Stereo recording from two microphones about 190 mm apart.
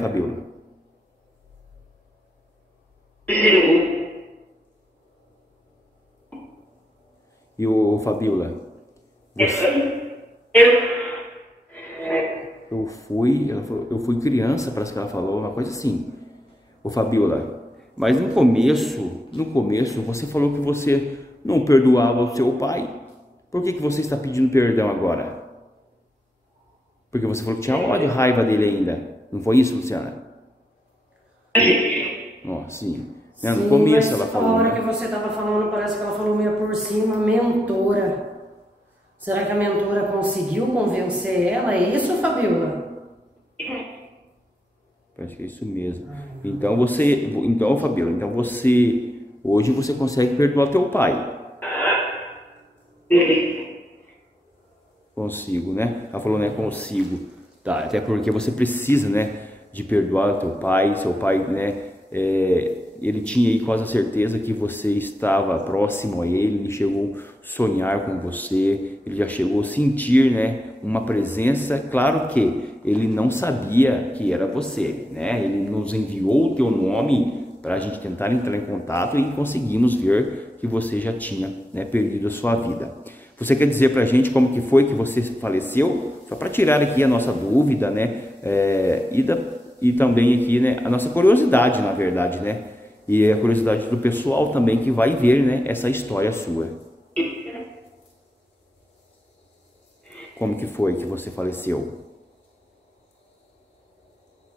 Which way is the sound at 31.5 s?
10° left (ahead or behind).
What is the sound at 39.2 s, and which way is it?
A woman's voice, 10° right (ahead or behind).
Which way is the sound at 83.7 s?
10° left (ahead or behind).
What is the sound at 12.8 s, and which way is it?
Speech, 15° left (ahead or behind).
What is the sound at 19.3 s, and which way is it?
Speech, 15° left (ahead or behind).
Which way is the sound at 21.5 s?
15° left (ahead or behind).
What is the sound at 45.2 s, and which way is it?
A man's voice, 10° left (ahead or behind).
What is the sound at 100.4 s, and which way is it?
A man's voice, 10° left (ahead or behind).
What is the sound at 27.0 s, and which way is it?
A man's voice, 15° left (ahead or behind).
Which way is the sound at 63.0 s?
5° left (ahead or behind).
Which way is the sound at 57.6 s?
5° right (ahead or behind).